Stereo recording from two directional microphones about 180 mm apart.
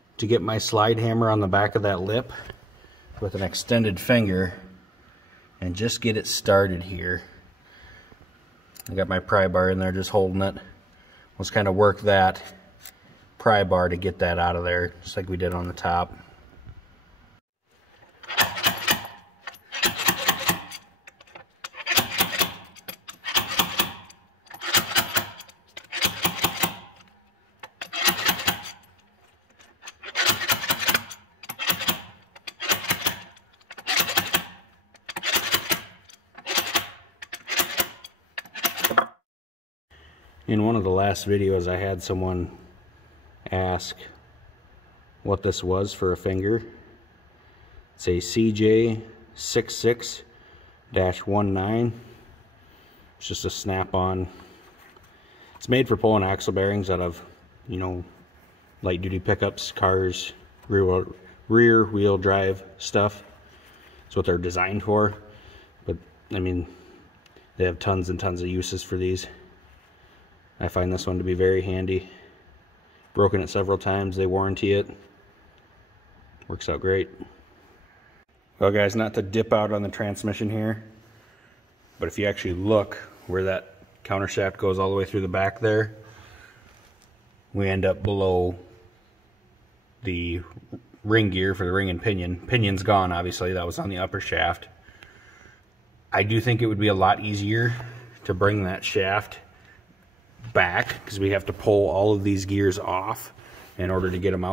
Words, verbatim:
to get my slide hammer on the back of that lip with an extended finger and just get it started here. I got my pry bar in there just holding it. Let's kind of work that pry bar to get that out of there, just like we did on the top. In one of the last videos, I had someone ask what this was for a finger. It's a C J six six dash nineteen. It's just a snap-on. It's made for pulling axle bearings out of, you know, light duty pickups, cars, rear wheel, rear wheel drive stuff. That's what they're designed for. But I mean, they have tons and tons of uses for these. I find this one to be very handy. Broken it several times, they warranty it. Works out great. Well guys, not to dip out on the transmission here, but if you actually look where that counter shaft goes all the way through the back there, we end up below the ring gear for the ring and pinion. Pinion's gone, obviously, that was on the upper shaft. I do think it would be a lot easier to bring that shaft back, because we have to pull all of these gears off in order to get them out.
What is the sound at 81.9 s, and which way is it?
Speech, centre (ahead or behind).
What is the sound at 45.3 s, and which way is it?
Speech, 30° left (ahead or behind).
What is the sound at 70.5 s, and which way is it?
Speech, 35° left (ahead or behind).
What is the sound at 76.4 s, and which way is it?
Speech, 35° left (ahead or behind).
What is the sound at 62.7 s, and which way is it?
Speech, 35° left (ahead or behind).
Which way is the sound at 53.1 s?
30° left (ahead or behind).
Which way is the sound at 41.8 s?
35° left (ahead or behind).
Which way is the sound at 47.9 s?
30° left (ahead or behind).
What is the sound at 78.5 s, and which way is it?
Speech, 5° left (ahead or behind).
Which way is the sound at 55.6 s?
30° left (ahead or behind).